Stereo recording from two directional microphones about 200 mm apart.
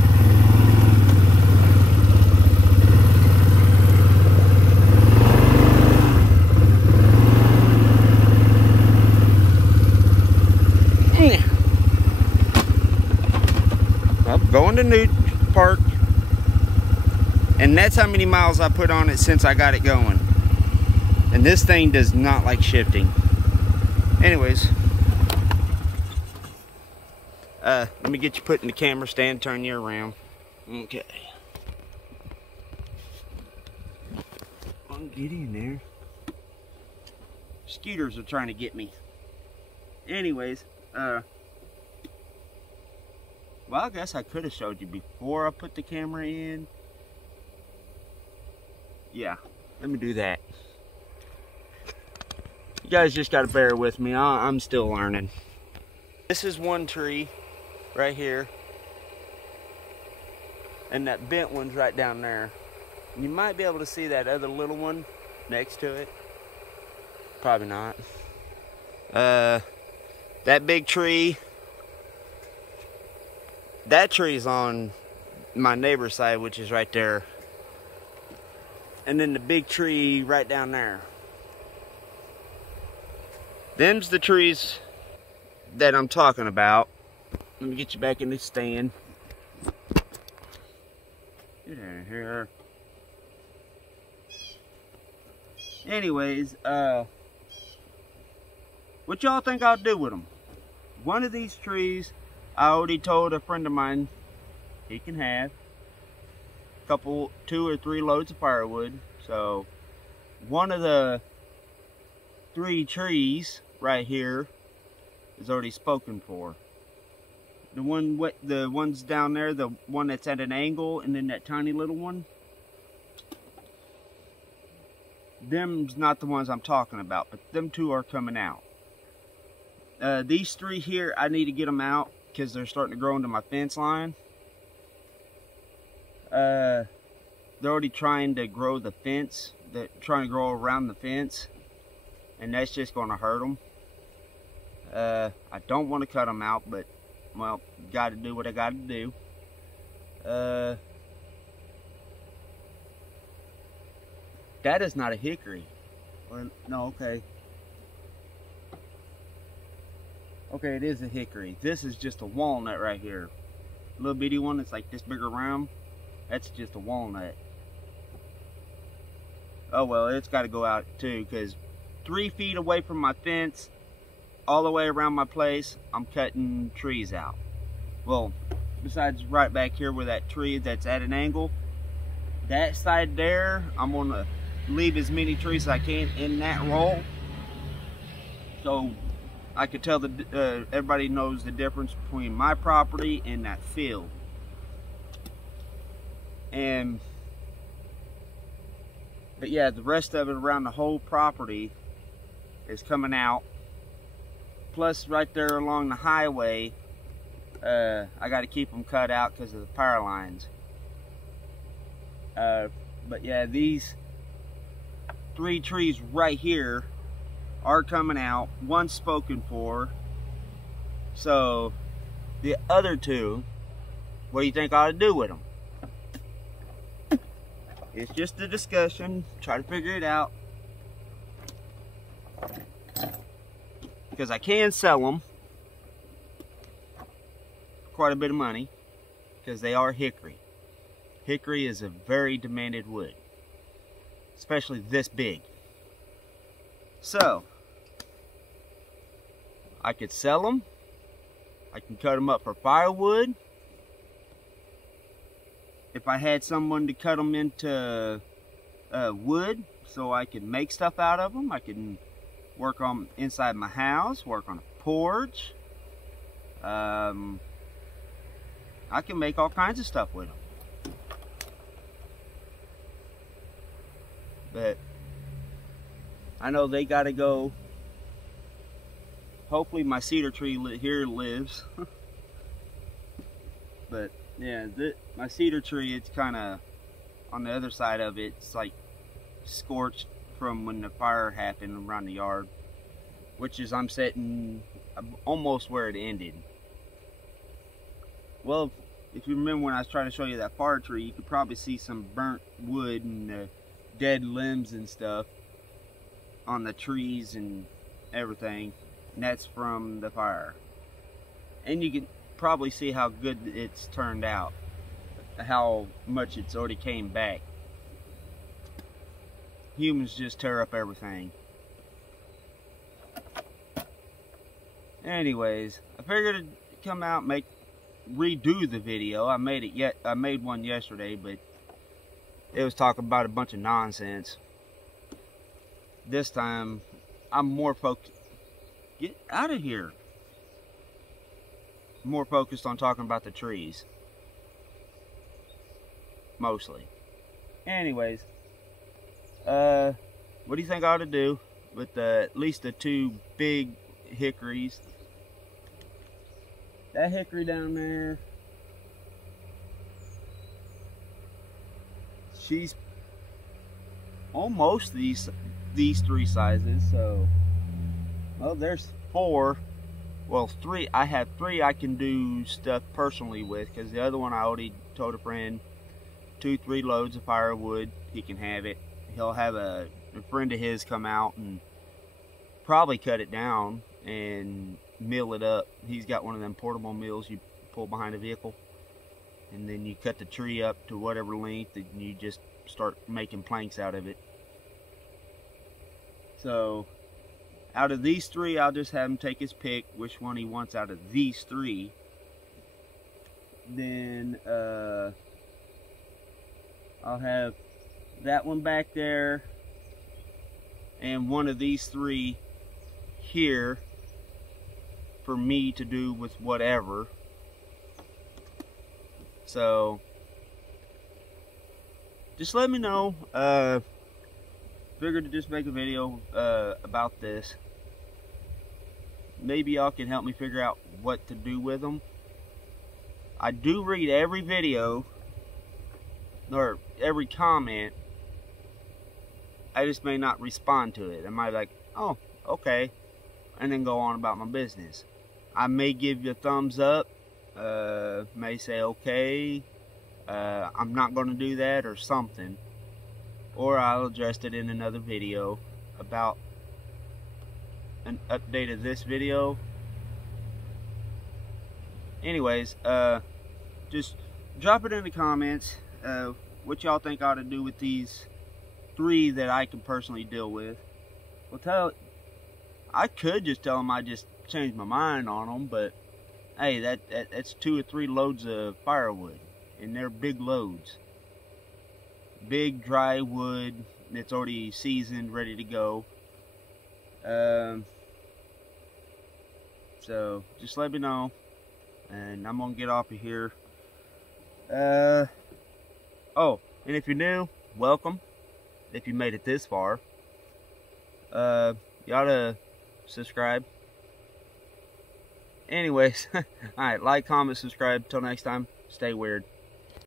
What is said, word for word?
Going to Newt Park, and that's how many miles I put on it since I got it going. And this thing does not like shifting. Anyways, uh, let me get you put in the camera stand, turn you around. Okay. Come on, get in there. Scooters are trying to get me. Anyways, uh, well, I guess I could have showed you before I put the camera in. Yeah, let me do that. You guys just got to bear with me. I'm still learning. This is one tree right here. And that bent one's right down there. You might be able to see that other little one next to it. Probably not. Uh, that big tree. That tree's on my neighbor's side, which is right there. And then the big tree right down there. Them's the trees that I'm talking about. Let me get you back in the stand. Get out of here. Anyways, uh, what y'all think I'll do with them? One of these trees, I already told a friend of mine he can have a couple, two or three loads of firewood. So one of the three trees right here is already spoken for. The one, the ones down there, the one that's at an angle, and then that tiny little one, them's not the ones I'm talking about, but them two are coming out. Uh, these three here, I need to get them out because they're starting to grow into my fence line. Uh, they're already trying to grow the fence. They're trying to grow around the fence, and that's just going to hurt them. Uh, I don't want to cut them out, but, well, got to do what I got to do. Uh, that is not a hickory. Or, no, okay. Okay, it is a hickory. This is just a walnut right here. A little bitty one that's like this big around. That's just a walnut. Oh well, it's got to go out too, because three feet away from my fence, all the way around my place, I'm cutting trees out. Well, besides right back here where that tree that's at an angle, that side there, I'm going to leave as many trees as I can in that row. So I could tell that uh, everybody knows the difference between my property and that field. And, but yeah, the rest of it around the whole property is coming out. Plus, right there along the highway, uh, I got to keep them cut out because of the power lines. Uh, but yeah, these three trees right here are coming out. One's spoken for. So the other two, what do you think I ought to do with them? It's just a discussion. Try to figure it out. Because I can sell them for quite a bit of money. Because they are hickory. Hickory is a very demanded wood. Especially this big. So, I could sell them. I can cut them up for firewood. if I had someone to cut them into uh, wood so I could make stuff out of them. I could work on inside my house, work on a porch. Um, I can make all kinds of stuff with them. But I know they got to go. Hopefully my cedar tree li here lives. But yeah, th my cedar tree, it's kind of on the other side of it. It's like scorched from when the fire happened around the yard, which is I'm sitting almost where it ended. Well, if you remember when I was trying to show you that fire tree, you could probably see some burnt wood and uh, dead limbs and stuff on the trees and everything, and that's from the fire. And you can probably see how good it's turned out, how much it's already came back. Humans just tear up everything. Anyways, I figured it'd come out and make redo the video. I made it yet I made one yesterday, but it was talking about a bunch of nonsense. This time I'm more focused. Get out of here. More focused on talking about the trees. Mostly. Anyways, uh what do you think I ought to do with the at least the two big hickories? That hickory down there, she's almost these these three sizes. So, well, there's four. Well, three. I have three I can do stuff personally with, because the other one I already told a friend, two, three loads of firewood, he can have it. He'll have a, a friend of his come out and probably cut it down and mill it up. He's got one of them portable mills you pull behind a vehicle, and then you cut the tree up to whatever length and you just start making planks out of it. So out of these three, I'll just have him take his pick which one he wants out of these three. Then uh, I'll have that one back there and one of these three here for me to do with whatever. So just let me know. Uh, figured to just make a video uh, about this. Maybe y'all can help me figure out what to do with them. I do read every video or every comment. I just may not respond to it. I might be like, oh, okay, and then go on about my business. I may give you a thumbs up, uh, may say okay, uh, I'm not going to do that or something, or I'll address it in another video about an update of this video. Anyways, uh, just drop it in the comments, uh, what y'all think I ought to do with these three that I can personally deal with. Well, tell, I could just tell them I just changed my mind on them, but hey, that, that that's two or three loads of firewood, and they're big loads, big dry wood that's already seasoned, ready to go. Um, so just let me know, and I'm gonna get off of here. Uh, oh, and if you're new, welcome. If you made it this far, uh, you ought to subscribe. Anyways, alright, like, comment, subscribe. Till next time, stay weird.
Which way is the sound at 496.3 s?
Centre (ahead or behind).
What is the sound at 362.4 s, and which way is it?
Speech, 15° left (ahead or behind).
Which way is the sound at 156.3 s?
15° left (ahead or behind).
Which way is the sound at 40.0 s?
5° left (ahead or behind).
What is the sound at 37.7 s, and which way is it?
Speech, centre (ahead or behind).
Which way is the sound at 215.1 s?
5° left (ahead or behind).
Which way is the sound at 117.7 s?
5° left (ahead or behind).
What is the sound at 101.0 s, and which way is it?
Speech, 15° left (ahead or behind).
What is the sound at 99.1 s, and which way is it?
Speech, 5° left (ahead or behind).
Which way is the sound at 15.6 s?
5° right (ahead or behind).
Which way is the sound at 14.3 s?
5° right (ahead or behind).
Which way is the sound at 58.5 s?
30° right (ahead or behind).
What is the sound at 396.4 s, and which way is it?
Speech, 5° left (ahead or behind).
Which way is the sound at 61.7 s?
15° left (ahead or behind).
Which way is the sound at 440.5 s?
Centre (ahead or behind).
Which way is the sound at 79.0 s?
15° left (ahead or behind).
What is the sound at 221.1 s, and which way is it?
Speech, 5° left (ahead or behind).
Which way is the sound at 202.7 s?
5° left (ahead or behind).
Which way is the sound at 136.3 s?
10° left (ahead or behind).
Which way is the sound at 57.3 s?
30° right (ahead or behind).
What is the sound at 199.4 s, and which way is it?
Speech, centre (ahead or behind).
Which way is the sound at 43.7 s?
Centre (ahead or behind).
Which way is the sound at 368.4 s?
15° left (ahead or behind).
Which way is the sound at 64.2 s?
45° left (ahead or behind).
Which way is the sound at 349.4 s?
10° left (ahead or behind).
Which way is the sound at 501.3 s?
Centre (ahead or behind).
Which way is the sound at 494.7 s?
15° left (ahead or behind).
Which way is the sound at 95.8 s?
5° left (ahead or behind).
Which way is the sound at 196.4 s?
5° left (ahead or behind).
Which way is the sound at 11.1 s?
30° right (ahead or behind).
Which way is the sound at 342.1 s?
Centre (ahead or behind).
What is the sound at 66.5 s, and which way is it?
Vehicle, 15° right (ahead or behind).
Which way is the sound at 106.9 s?
Centre (ahead or behind).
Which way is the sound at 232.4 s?
20° right (ahead or behind).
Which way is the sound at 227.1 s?
10° right (ahead or behind).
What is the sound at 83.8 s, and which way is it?
Speech, 5° left (ahead or behind).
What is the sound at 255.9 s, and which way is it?
Speech, 5° left (ahead or behind).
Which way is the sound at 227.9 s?
10° right (ahead or behind).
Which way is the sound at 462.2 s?
Centre (ahead or behind).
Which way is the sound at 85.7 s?
5° left (ahead or behind).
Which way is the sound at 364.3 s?
20° left (ahead or behind).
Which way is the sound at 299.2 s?
5° left (ahead or behind).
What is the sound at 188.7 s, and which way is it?
Speech, 5° left (ahead or behind).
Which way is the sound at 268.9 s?
5° left (ahead or behind).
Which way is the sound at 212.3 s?
15° left (ahead or behind).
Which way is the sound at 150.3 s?
5° left (ahead or behind).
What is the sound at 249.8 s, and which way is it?
Speech, 5° left (ahead or behind).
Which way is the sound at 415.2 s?
Centre (ahead or behind).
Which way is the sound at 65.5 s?
15° left (ahead or behind).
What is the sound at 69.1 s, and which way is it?
Speech, centre (ahead or behind).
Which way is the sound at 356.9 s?
15° left (ahead or behind).